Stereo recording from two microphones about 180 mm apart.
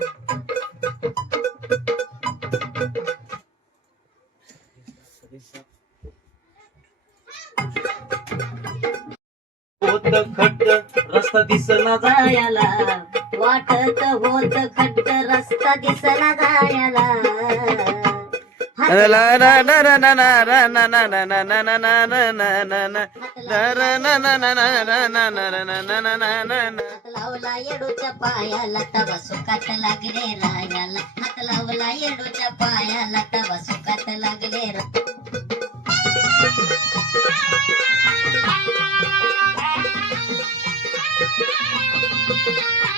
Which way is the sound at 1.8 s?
Centre (ahead or behind).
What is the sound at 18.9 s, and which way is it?
Speech, 15° left (ahead or behind).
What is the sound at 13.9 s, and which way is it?
Music, 25° right (ahead or behind).